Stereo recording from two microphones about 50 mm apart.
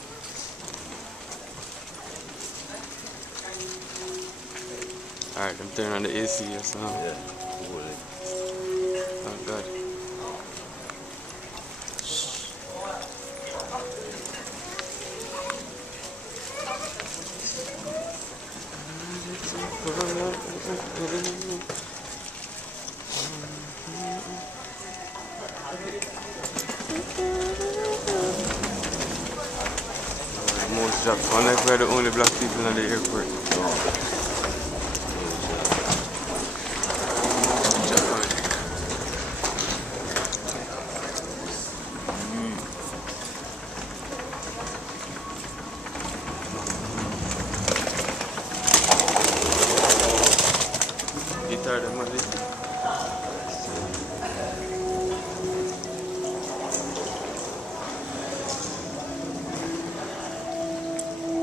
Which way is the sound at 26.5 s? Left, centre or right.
Centre.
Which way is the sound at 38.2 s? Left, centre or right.
Centre.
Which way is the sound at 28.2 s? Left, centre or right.
Centre.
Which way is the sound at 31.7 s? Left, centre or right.
Left.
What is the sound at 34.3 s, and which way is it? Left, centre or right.
Train, centre.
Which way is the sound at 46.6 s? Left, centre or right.
Centre.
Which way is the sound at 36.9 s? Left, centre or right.
Centre.